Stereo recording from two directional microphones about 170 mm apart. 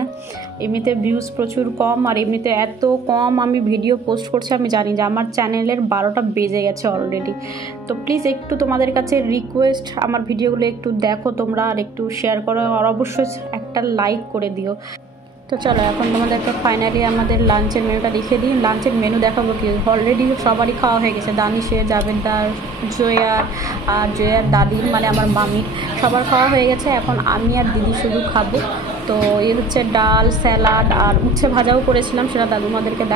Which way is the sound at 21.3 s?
20° right (ahead or behind).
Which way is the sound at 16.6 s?
20° right (ahead or behind).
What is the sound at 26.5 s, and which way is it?
A woman's voice, 20° right (ahead or behind).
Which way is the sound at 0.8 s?
15° right (ahead or behind).